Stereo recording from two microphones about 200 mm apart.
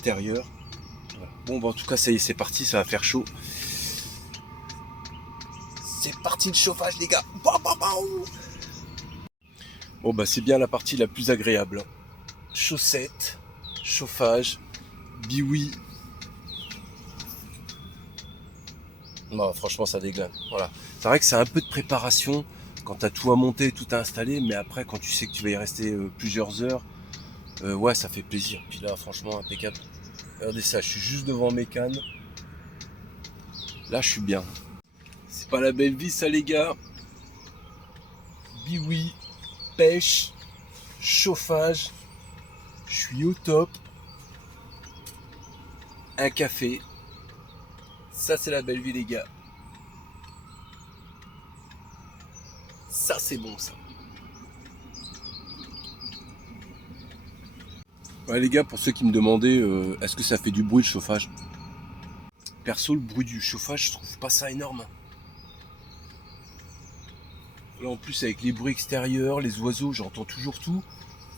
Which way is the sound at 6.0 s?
20° right (ahead or behind).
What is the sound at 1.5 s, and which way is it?
Speech, 25° right (ahead or behind).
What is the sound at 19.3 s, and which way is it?
Speech, 35° right (ahead or behind).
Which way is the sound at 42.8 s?
10° left (ahead or behind).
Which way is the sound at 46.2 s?
10° left (ahead or behind).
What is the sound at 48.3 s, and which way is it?
Speech, 10° left (ahead or behind).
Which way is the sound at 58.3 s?
15° right (ahead or behind).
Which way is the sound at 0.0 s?
35° right (ahead or behind).